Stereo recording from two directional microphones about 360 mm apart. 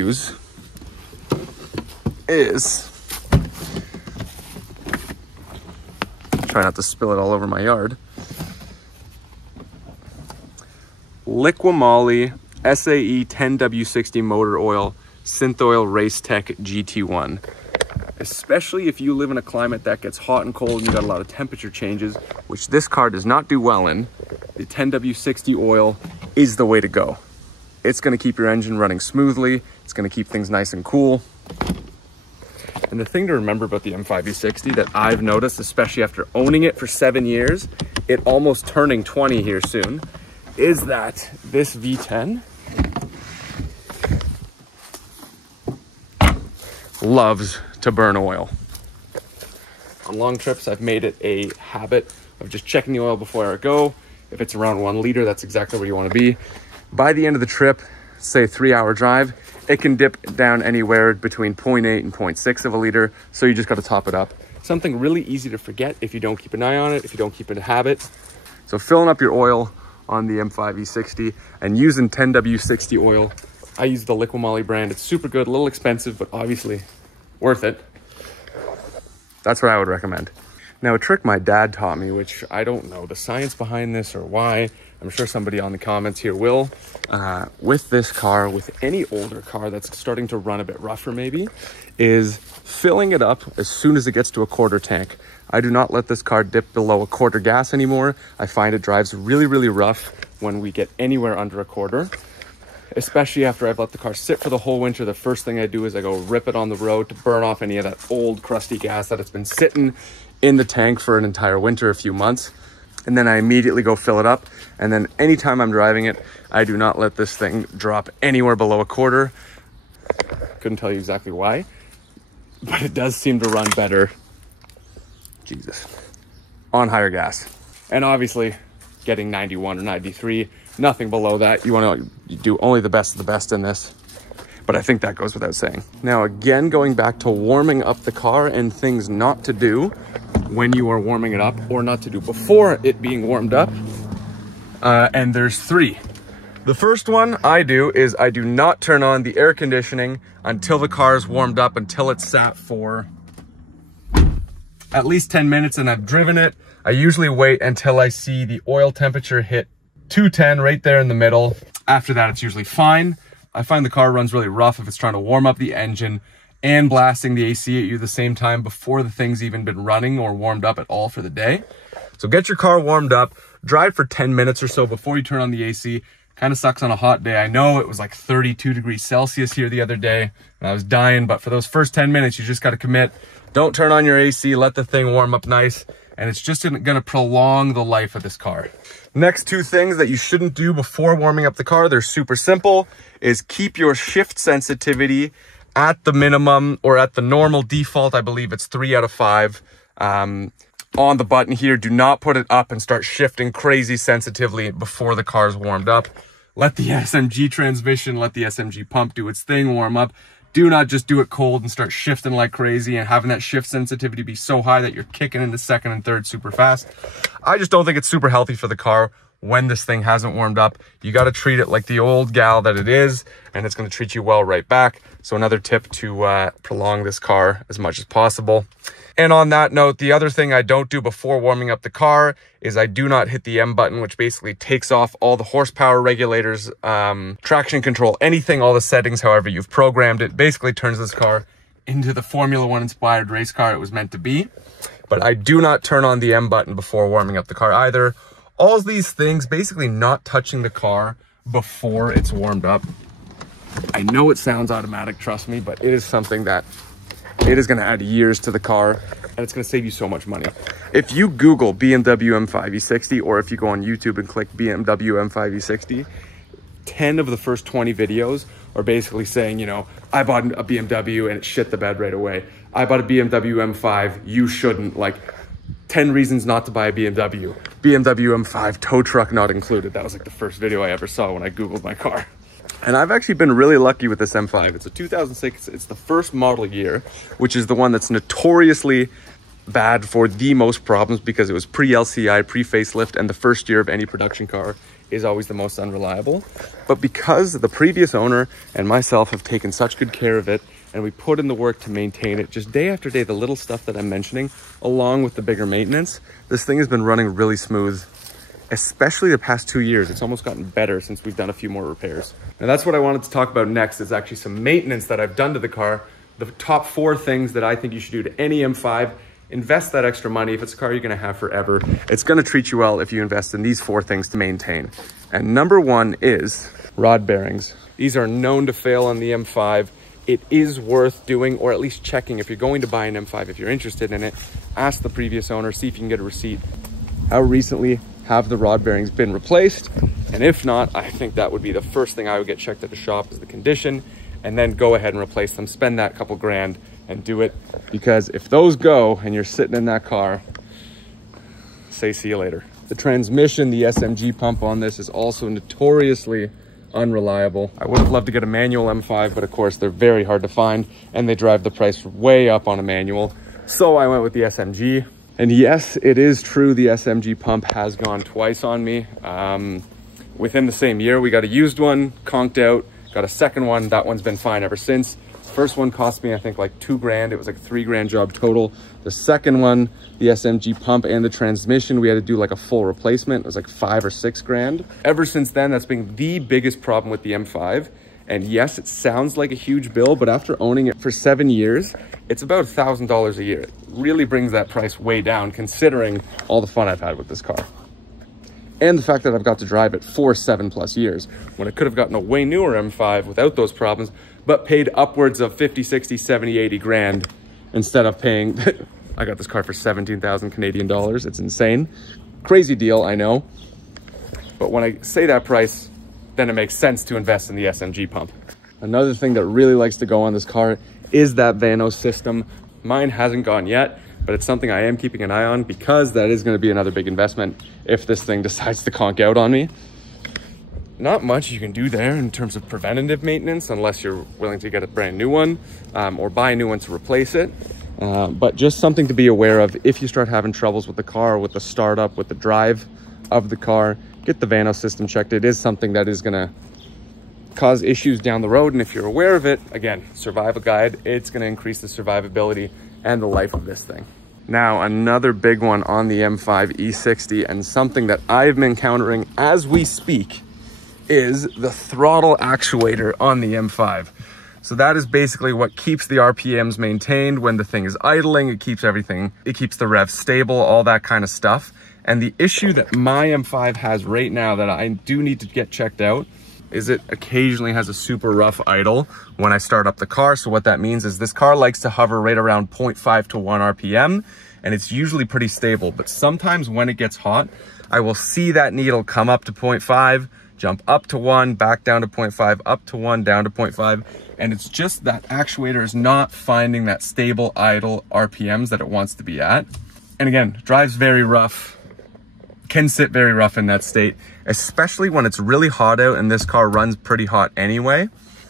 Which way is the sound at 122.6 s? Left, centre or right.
Centre.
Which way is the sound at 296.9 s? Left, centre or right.
Centre.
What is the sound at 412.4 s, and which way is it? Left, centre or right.
Speech, centre.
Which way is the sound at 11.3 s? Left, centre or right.
Centre.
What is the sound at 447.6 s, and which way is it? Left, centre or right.
Speech, centre.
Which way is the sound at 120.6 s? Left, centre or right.
Centre.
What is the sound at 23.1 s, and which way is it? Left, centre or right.
Speech, centre.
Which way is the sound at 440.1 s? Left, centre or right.
Centre.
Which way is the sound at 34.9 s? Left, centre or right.
Centre.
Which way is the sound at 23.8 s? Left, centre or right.
Right.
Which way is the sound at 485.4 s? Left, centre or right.
Centre.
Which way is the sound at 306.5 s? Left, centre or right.
Centre.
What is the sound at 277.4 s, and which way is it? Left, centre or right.
Speech, centre.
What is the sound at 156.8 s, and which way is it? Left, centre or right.
Speech, centre.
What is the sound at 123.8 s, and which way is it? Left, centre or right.
Speech, right.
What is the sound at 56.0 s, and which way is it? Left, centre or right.
Speech, right.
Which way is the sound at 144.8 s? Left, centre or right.
Centre.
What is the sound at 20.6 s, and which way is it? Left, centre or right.
Speech, centre.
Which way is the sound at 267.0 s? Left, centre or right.
Centre.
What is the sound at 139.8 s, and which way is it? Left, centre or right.
Speech, centre.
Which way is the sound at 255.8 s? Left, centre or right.
Centre.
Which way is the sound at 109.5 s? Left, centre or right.
Right.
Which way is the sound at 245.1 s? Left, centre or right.
Centre.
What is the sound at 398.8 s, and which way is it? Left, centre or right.
Speech, centre.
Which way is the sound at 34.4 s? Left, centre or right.
Centre.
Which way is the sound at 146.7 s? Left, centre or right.
Right.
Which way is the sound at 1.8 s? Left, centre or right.
Centre.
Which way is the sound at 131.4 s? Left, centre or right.
Right.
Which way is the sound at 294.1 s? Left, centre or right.
Centre.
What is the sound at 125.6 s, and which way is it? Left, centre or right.
Speech, centre.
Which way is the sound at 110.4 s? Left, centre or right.
Centre.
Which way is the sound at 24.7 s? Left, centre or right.
Centre.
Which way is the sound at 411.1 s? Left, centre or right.
Centre.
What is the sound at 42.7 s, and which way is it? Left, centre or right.
Vehicle, right.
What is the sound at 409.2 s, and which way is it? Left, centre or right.
Speech, centre.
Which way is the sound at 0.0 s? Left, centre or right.
Centre.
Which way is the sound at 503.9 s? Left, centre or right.
Centre.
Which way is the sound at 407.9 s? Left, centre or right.
Centre.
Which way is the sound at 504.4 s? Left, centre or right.
Centre.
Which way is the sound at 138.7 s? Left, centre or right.
Centre.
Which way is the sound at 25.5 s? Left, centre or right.
Right.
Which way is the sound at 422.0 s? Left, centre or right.
Centre.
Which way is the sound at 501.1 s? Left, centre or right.
Right.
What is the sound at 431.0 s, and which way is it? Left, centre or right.
Speech, centre.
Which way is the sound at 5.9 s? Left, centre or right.
Centre.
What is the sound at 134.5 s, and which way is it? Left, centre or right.
Speech, centre.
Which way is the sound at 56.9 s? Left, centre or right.
Centre.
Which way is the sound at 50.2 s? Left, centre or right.
Centre.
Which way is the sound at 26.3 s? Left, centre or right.
Centre.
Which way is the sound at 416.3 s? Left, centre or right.
Centre.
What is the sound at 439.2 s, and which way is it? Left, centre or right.
Speech, centre.